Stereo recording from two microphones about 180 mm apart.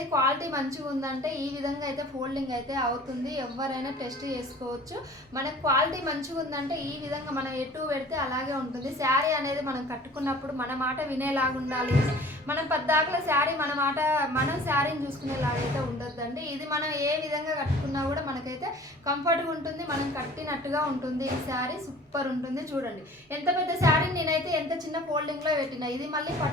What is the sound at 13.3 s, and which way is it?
A woman's voice, 15° right (ahead or behind).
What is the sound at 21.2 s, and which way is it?
A woman's voice, 15° right (ahead or behind).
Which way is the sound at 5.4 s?
20° right (ahead or behind).